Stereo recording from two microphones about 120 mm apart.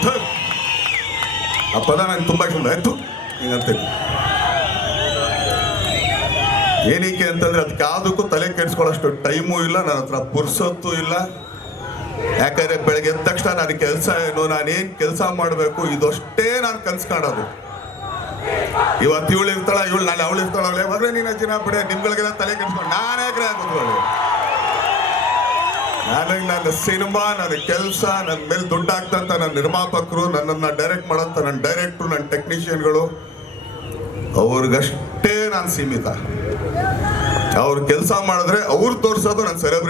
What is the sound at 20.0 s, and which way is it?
A man's voice, 25° left (ahead or behind).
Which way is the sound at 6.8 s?
25° left (ahead or behind).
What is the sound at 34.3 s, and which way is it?
A man's voice, 25° left (ahead or behind).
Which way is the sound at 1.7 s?
25° left (ahead or behind).